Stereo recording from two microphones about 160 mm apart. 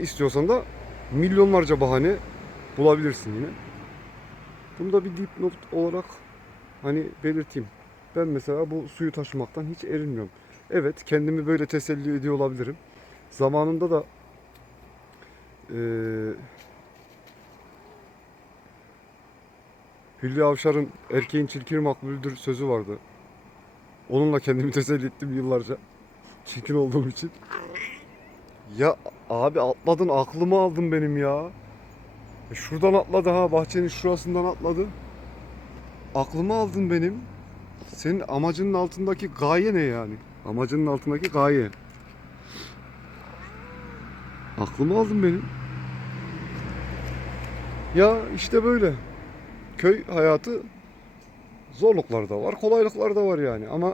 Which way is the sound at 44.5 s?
5° right (ahead or behind).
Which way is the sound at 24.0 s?
15° right (ahead or behind).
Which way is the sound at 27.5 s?
45° right (ahead or behind).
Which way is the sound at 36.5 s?
20° left (ahead or behind).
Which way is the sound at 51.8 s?
15° right (ahead or behind).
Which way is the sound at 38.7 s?
25° left (ahead or behind).